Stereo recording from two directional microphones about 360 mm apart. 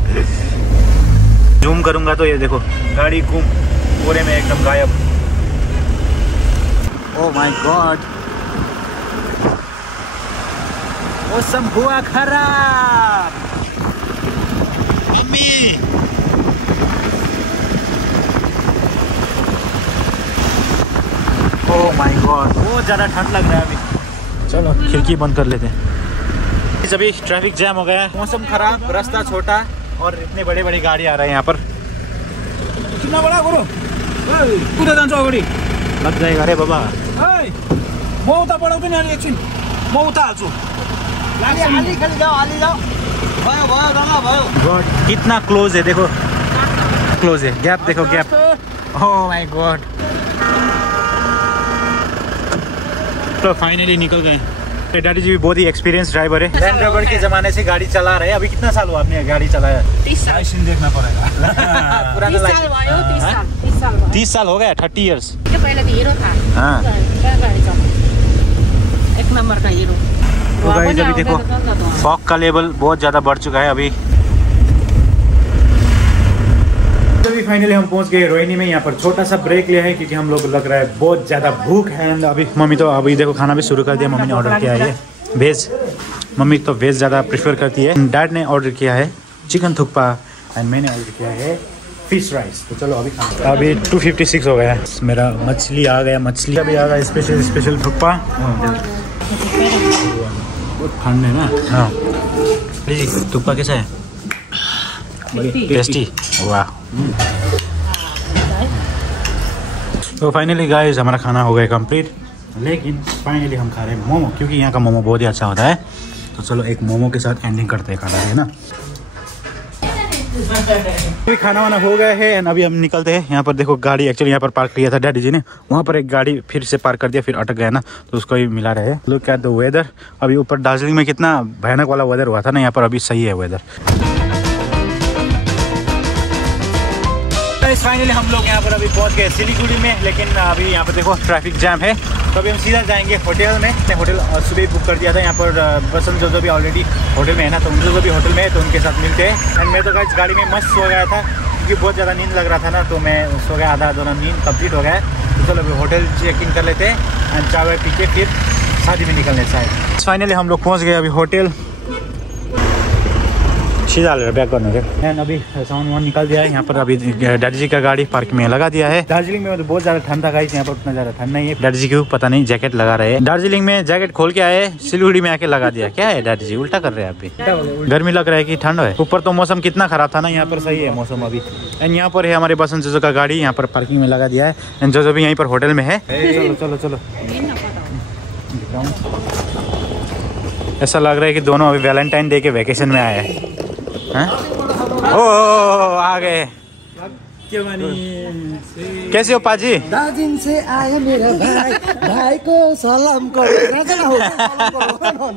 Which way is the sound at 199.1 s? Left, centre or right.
Centre.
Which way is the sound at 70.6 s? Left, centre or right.
Centre.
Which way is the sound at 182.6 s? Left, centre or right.
Centre.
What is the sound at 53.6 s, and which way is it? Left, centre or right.
Speech, centre.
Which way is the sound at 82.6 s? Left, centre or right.
Centre.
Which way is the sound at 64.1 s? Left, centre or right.
Centre.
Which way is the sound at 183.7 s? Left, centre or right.
Centre.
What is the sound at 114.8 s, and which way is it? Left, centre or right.
Speech, centre.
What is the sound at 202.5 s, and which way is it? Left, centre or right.
Speech, centre.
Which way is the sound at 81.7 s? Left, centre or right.
Centre.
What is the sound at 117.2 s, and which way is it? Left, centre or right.
A man's voice, centre.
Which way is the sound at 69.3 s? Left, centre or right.
Right.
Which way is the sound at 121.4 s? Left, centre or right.
Centre.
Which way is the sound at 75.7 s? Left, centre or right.
Centre.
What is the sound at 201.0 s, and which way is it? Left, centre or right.
Speech, right.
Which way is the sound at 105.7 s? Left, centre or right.
Centre.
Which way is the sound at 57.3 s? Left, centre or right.
Centre.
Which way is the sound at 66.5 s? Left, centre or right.
Centre.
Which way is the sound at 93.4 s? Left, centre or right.
Centre.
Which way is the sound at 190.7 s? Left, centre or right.
Centre.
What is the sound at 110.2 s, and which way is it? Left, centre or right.
Speech, centre.